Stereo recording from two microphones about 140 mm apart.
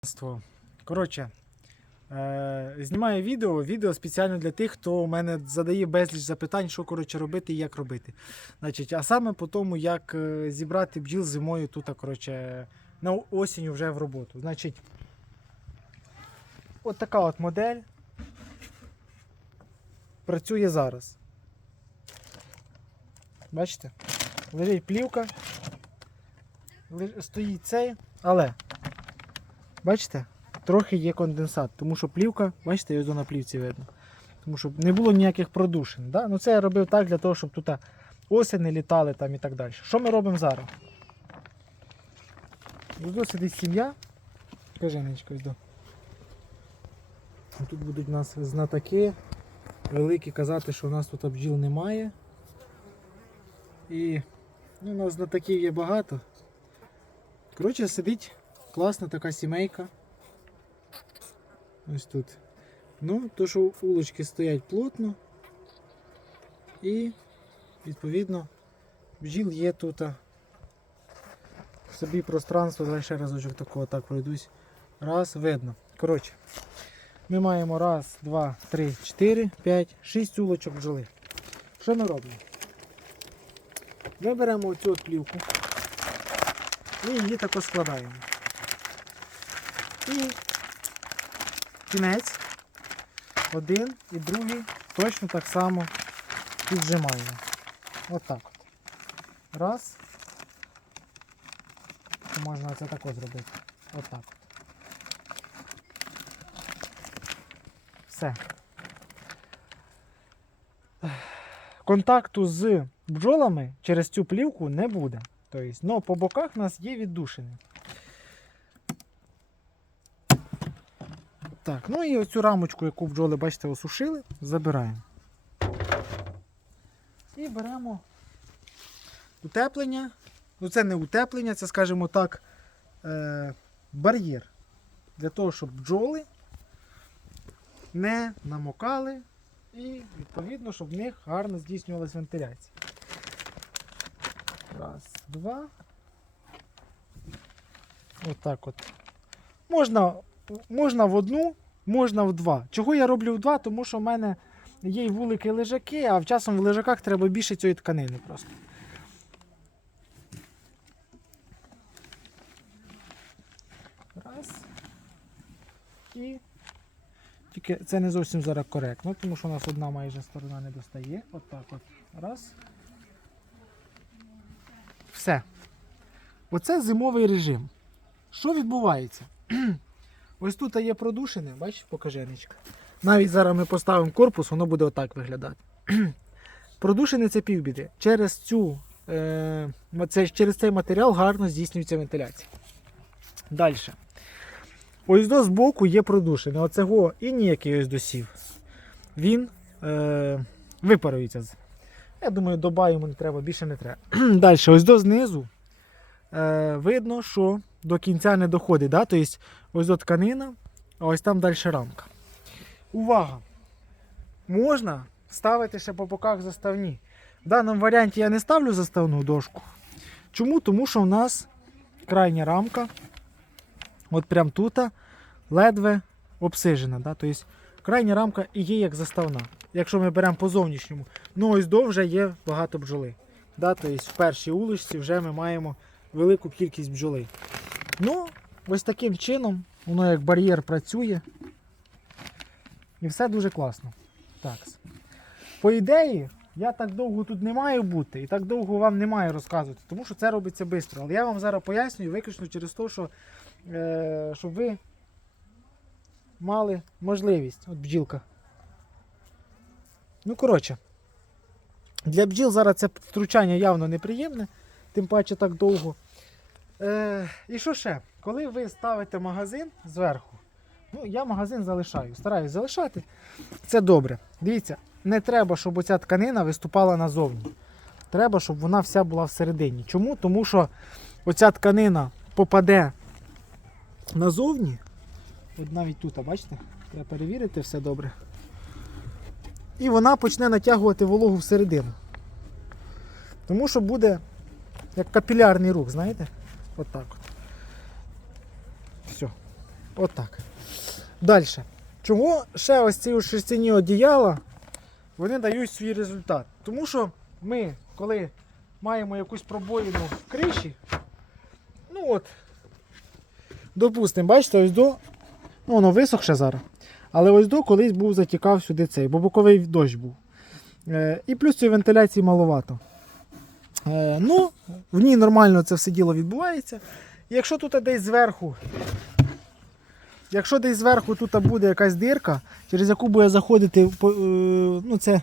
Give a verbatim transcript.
Коротше, е, знімаю відео, відео спеціально для тих, хто у мене задає безліч запитань, що коротше робити і як робити. Значить, а саме по тому, як зібрати бджіл зимою тут, коротше, на осінь вже в роботу. Значить, от така от модель працює зараз. Бачите? Лежить плівка, стоїть цей, але бачите, трохи є конденсат, тому що плівка, бачите, ось на плівці видно. Тому що не було ніяких продушин. Да? Ну це я робив так, для того, щоб тут осені не літали там і так далі. Що ми робимо зараз? Ось сидить сім'я. Кажи, Нечка, ось до. Тут будуть у нас знатоки великі казати, що у нас тут бджіл немає. І ну, у нас знатоків є багато. Коротше, сидить класна така сімейка. Ось тут. Ну, то, що улочки стоять плотно. І, відповідно, бджіл є тут. Собі пространство, давай ще разочок такого так пройдусь. Раз, видно. Коротше, ми маємо раз, два, три, чотири, п'ять, шість улочок бджоли. Що ми робимо? Ми беремо оцю от плівку і її тако складаємо. І кінець, один і другий точно так само піджимаємо. Отак. Раз. Можна це тако зробити. Отак. Все. Контакту з бджолами через цю плівку не буде. Тобто, но по боках у нас є віддушини. Так, ну і оцю рамочку, яку бджоли, бачите, осушили, забираємо. І беремо утеплення. Ну це не утеплення, це, скажімо так, е- бар'єр. Для того, щоб бджоли не намокали і, відповідно, щоб в них гарно здійснювалася вентиляція. Раз, два. Отак от. Можна, можна в одну, можна в два. Чого я роблю в два? Тому що в мене є й вулики лежаки, а в часом в лежаках треба більше цієї тканини просто. Раз. І тільки це не зовсім зараз коректно, тому що у нас одна майже сторона не достає. Отак от. Раз. Все. Оце зимовий режим. Що відбувається? Ось тут є продушини, бачиш, покаженечка. Навіть зараз ми поставимо корпус, воно буде отак виглядати. Продушини це півбіди. Через, цю, е, це, через цей матеріал гарно здійснюється вентиляція. Далі. Ось до збоку є продушини. Оцього і ніякий ось досів. Він е, випарується. Я думаю, доба йому не треба, більше не треба. Далі, ось до знизу е, видно, що до кінця не доходить. Да? Тобто, ось до тканина, а ось там далі рамка. Увага! Можна ставити ще по боках заставні. В даному варіанті я не ставлю заставну дошку. Чому? Тому що у нас крайня рамка, от прям тут, ледве обсижена. Да? Тобто, крайня рамка і є як заставна. Якщо ми беремо по зовнішньому, ну ось до вже є багато бджоли. Да? Тобто, в першій улочці вже ми маємо велику кількість бджоли. Ну, ось таким чином воно як бар'єр працює. І все дуже класно. Так. По ідеї, я так довго тут не маю бути і так довго вам не маю розказувати, тому що це робиться швидко. Але я вам зараз пояснюю виключно через те, що, е, щоб ви мали можливість. От бджілка. Ну, коротше, для бджіл зараз це втручання явно неприємне, тим паче так довго. Е, і що ще? Коли ви ставите магазин зверху, ну, я магазин залишаю, стараюсь залишати, це добре. Дивіться, не треба, щоб оця тканина виступала назовні. Треба, щоб вона вся була всередині. Чому? Тому що оця тканина попаде назовні, от навіть тут, бачите, треба перевірити все добре. І вона почне натягувати вологу всередину. Тому що буде як капілярний рух, знаєте? От так от. Все. От так. Далі. Чому ще ось ці шерстяні одіяла, вони дають свій результат? Тому що ми, коли маємо якусь пробоїну в криші, ну от, допустимо, бачите, ось до, ну воно висохше зараз, але ось до колись був затікав сюди цей, бо боковий дощ був. Е, і плюс цієї вентиляції маловато. Е, ну, в ній нормально це все діло відбувається. І якщо тут десь зверху, якщо десь зверху тут буде якась дирка, через яку буде заходити, ну це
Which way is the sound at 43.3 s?
10° right (ahead or behind).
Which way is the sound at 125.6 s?
30° left (ahead or behind).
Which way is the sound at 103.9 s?
35° left (ahead or behind).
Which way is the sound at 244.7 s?
30° left (ahead or behind).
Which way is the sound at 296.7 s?
15° left (ahead or behind).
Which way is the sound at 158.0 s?
15° left (ahead or behind).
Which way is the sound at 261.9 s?
30° right (ahead or behind).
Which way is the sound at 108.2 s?
20° left (ahead or behind).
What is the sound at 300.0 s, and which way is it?
Speech, 25° left (ahead or behind).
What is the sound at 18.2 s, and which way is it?
Vehicle, 5° left (ahead or behind).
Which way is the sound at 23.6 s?
Centre (ahead or behind).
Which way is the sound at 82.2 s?
90° right.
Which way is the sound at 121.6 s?
5° right (ahead or behind).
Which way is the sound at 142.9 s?
20° left (ahead or behind).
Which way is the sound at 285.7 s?
80° left.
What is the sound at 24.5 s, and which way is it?
Speech, 10° left (ahead or behind).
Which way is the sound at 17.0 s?
10° right (ahead or behind).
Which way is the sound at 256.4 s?
5° right (ahead or behind).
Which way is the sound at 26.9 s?
5° right (ahead or behind).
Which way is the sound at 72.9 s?
Centre (ahead or behind).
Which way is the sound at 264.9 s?
30° left (ahead or behind).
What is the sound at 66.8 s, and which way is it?
Speech, centre (ahead or behind).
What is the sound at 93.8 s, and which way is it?
Speech, 15° left (ahead or behind).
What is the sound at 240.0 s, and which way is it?
Speech, 30° left (ahead or behind).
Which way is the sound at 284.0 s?
35° right (ahead or behind).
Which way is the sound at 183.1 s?
20° right (ahead or behind).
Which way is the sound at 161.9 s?
20° left (ahead or behind).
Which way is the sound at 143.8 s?
20° left (ahead or behind).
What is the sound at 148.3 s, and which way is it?
Speech, centre (ahead or behind).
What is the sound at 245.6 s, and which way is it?
Speech, 25° left (ahead or behind).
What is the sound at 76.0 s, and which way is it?
Speech, 15° right (ahead or behind).